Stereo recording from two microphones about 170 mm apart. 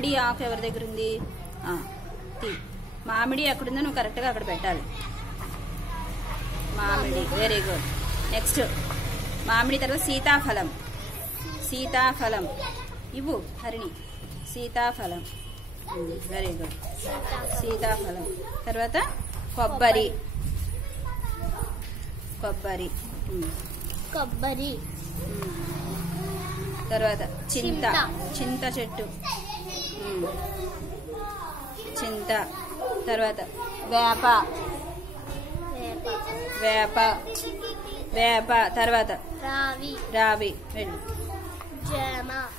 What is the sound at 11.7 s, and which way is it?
A woman's voice, centre (ahead or behind).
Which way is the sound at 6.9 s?
20° right (ahead or behind).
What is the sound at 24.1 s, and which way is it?
A woman's voice, 25° right (ahead or behind).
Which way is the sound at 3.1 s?
Centre (ahead or behind).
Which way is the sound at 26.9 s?
Centre (ahead or behind).